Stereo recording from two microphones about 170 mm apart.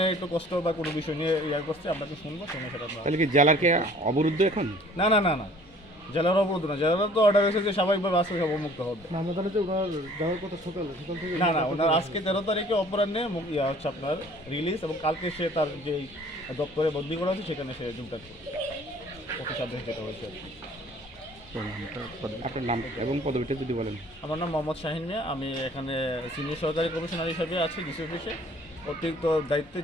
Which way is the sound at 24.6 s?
30° left (ahead or behind).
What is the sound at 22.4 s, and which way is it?
Speech, 40° right (ahead or behind).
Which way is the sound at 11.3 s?
40° left (ahead or behind).